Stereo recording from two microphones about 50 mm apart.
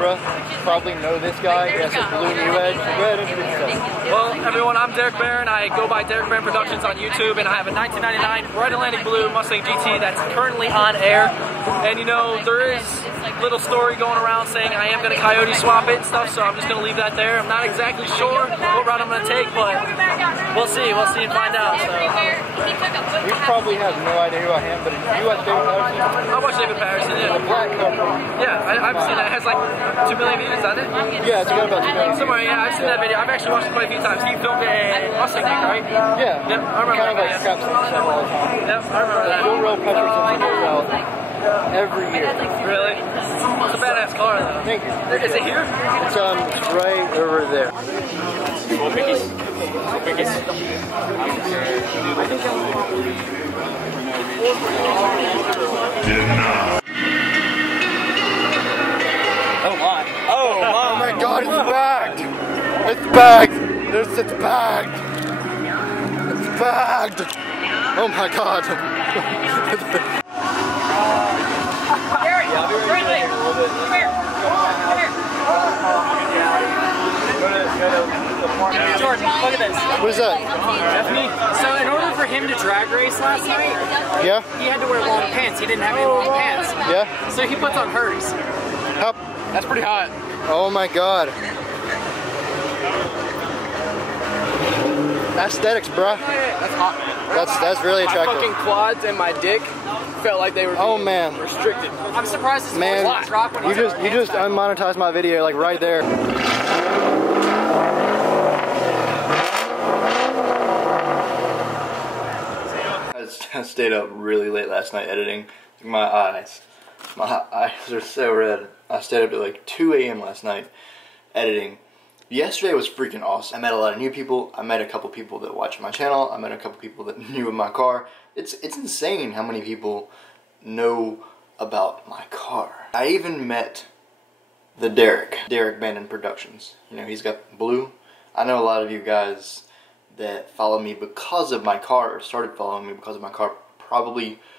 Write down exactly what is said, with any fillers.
Probably know this guy. He has a blue Newegg. So go ahead and introduce yourself. Well, everyone, I'm Derek Barron. I go by Derek Barron Productions on YouTube, and I have a nineteen ninety-nine Red Atlantic Blue Mustang G T that's currently on air. And you know, there is a little story going around saying I am going to coyote swap it and stuff, so I'm just going to leave that there. I'm not exactly sure what route I'm going to take, but we'll see. We'll see and find out. So. You probably have no idea who I am, but you watch David Patterson? I watch David Patterson, yeah. The black cover. Yeah, I, I've seen that. It has like two million views, doesn't it? Yeah, it's got about two million. Somewhere, yeah, I've seen that video. I've actually watched it quite a few times. He filmed a Mustang thing, right? Yeah. Yep, I remember kind that. Kind of like scraps stuff all the time. Yep, I remember that. Bill Real Pepperson goes out every year. Really? It's a badass car, though. Thank you. Is it here? It's um, right over there. Four pickies. Four pickies. Oh my. Oh my. Oh my god, it's bagged. It's bagged. There's, it's bagged. It's bagged. Oh my god. Gary, yeah, I'll be right here. Come here. Come here. Jordan, look at this. What is that? That's me. So in order for him to drag race last night, yeah, he had to wear long pants. He didn't have any long pants. Yeah. So he puts on hers. How? That's pretty hot. Oh my god. Aesthetics, bruh. That's hot, man. That's that's really attractive. My fucking quads and my dick felt like they were oh man restricted. I'm surprised this man. Drop when you just you just unmonetized my video like right there. I stayed up really late last night editing. My eyes, my eyes are so red. I stayed up at like two A M last night editing. Yesterday was freaking awesome. I met a lot of new people. I met a couple people that watch my channel. I met a couple people that knew of my car. It's it's insane how many people know about my car. I even met the Derek, Derek Barron Productions. You know, he's got blue. I know a lot of you guys that follow me because of my car, or started following me because of my car, probably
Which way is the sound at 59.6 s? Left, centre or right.
Right.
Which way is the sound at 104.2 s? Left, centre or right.
Left.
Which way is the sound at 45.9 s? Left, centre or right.
Left.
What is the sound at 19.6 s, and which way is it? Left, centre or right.
Speech, right.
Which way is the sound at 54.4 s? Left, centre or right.
Right.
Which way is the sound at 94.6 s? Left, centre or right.
Left.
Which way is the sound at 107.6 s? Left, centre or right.
Centre.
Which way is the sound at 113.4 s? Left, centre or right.
Centre.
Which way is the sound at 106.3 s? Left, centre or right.
Centre.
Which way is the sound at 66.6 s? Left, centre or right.
Centre.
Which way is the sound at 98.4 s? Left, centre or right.
Left.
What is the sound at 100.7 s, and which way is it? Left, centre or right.
Speech, centre.